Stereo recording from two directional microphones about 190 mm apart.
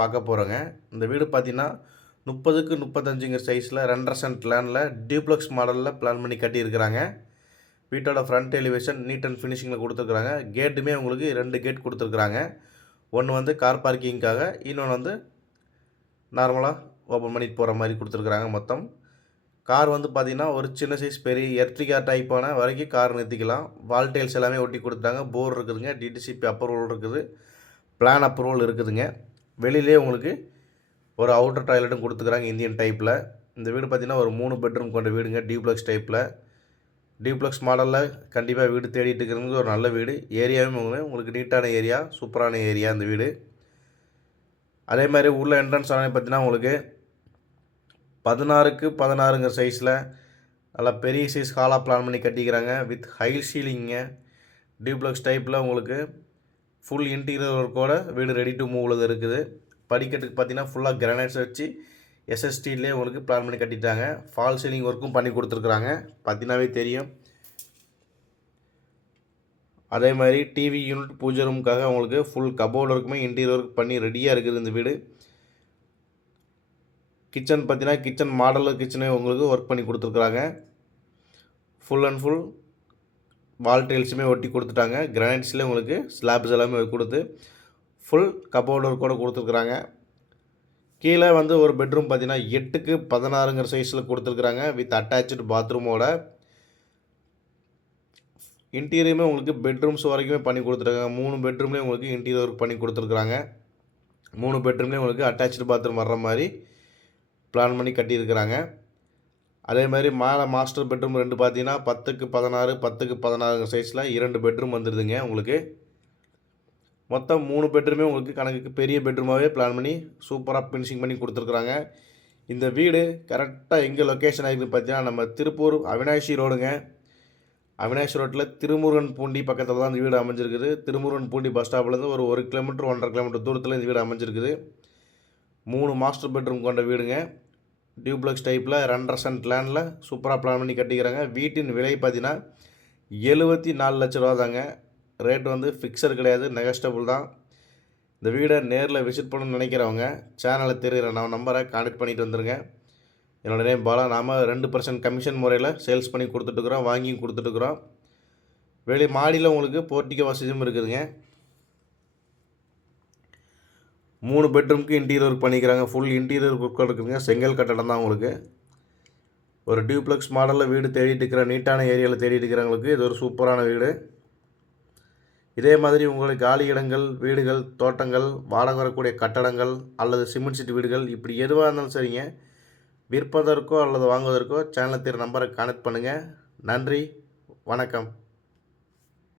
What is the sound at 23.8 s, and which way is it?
Speech, 20° left (ahead or behind).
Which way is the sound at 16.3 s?
25° left (ahead or behind).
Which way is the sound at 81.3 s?
15° left (ahead or behind).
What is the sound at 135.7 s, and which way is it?
Speech, 10° left (ahead or behind).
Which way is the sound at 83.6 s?
15° left (ahead or behind).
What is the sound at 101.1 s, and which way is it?
Speech, 5° left (ahead or behind).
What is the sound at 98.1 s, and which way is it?
Speech, 20° left (ahead or behind).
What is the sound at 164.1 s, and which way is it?
A man's voice, 10° left (ahead or behind).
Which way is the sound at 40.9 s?
15° left (ahead or behind).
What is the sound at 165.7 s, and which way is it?
A man's voice, 15° left (ahead or behind).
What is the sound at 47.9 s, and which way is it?
Speech, 20° left (ahead or behind).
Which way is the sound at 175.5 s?
15° left (ahead or behind).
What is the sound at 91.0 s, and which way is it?
Speech, 15° left (ahead or behind).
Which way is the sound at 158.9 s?
20° left (ahead or behind).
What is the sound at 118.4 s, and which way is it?
Speech, 15° left (ahead or behind).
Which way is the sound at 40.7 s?
5° left (ahead or behind).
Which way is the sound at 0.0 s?
30° left (ahead or behind).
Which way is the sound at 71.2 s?
10° left (ahead or behind).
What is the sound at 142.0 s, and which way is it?
A man's voice, 20° left (ahead or behind).